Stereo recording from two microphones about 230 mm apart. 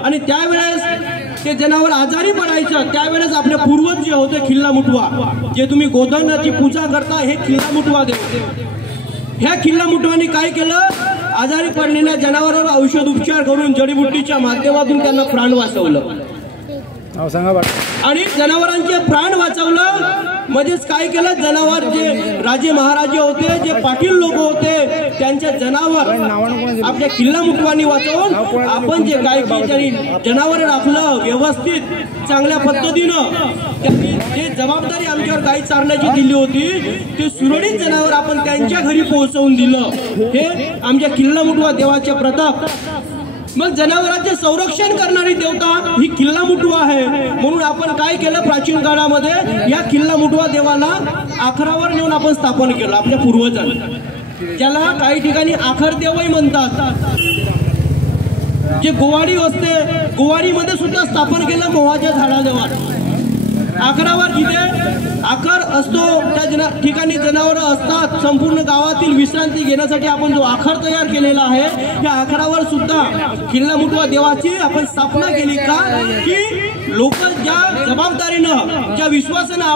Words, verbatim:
आणि त्यावेळेस ते जनावर आजारी पडायचं त्यावेळेस आपले पूर्वज जे होते खिल्ला मुठवा जे तुम्ही गोधनाची पूजा करता हे खिल्ला मुठवा देव ह्या खिल्ला मुठवानी काय केलं आजारी पडलेल्या जनावरांवर औषध उपचार करून जडीबुटीच्या माध्यमातून त्यांना प्राण वाचवलं आणि जनावरांचे प्राण वाचवलं म्हणजेच काय केलं जनावर जे राजे महाराजे होते जे पाटील लोक होते त्यांचे जनावर आपल्या किल्ला मुठवानी वाचवून आपण जे काय की जनावर आपलं व्यवस्थित चांगल्या पद्धतीनं त्यांनी जे जबाबदारी आमच्यावर गाई चारण्याची दिली होती ते सुरळीत जनावर आपण त्यांच्या घरी पोहोचवून दिलं हे आमच्या किल्ला मुठवा देवाचे प्रताप। मग जनावरांचे संरक्षण करणारी देवता ही किल्ला मुठवा आहे म्हणून आपण काय केलं प्राचीन काळामध्ये या किल्ला मुठवा देवाला आखरावर नेऊन आपण स्थापन केलं आपल्या पूर्वजांनी ज्याला काही ठिकाणी आखर देवही म्हणतात जे गोवाडी असते गोवाडीमध्ये सुद्धा स्थापन केलं मोहाच्या झाडाजवळ आखरावर जिथे आखर असतो त्या जना ठिकाणी जनावर असतात संपूर्ण गावातील विश्रांती घेण्यासाठी आपण जो आखर तयार केलेला आहे त्या आखरावर सुद्धा किल्ला मुठवा देवाची आपण स्थापना केली का की लोक ज्या जबाबदारीनं ज्या विश्वासानं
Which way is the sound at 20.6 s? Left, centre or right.
Left.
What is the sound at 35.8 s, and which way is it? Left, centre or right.
A man's voice, left.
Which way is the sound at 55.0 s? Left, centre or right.
Left.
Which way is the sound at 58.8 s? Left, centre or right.
Left.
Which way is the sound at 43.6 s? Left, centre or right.
Left.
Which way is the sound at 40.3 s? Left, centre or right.
Left.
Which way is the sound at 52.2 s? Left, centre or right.
Left.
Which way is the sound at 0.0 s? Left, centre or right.
Left.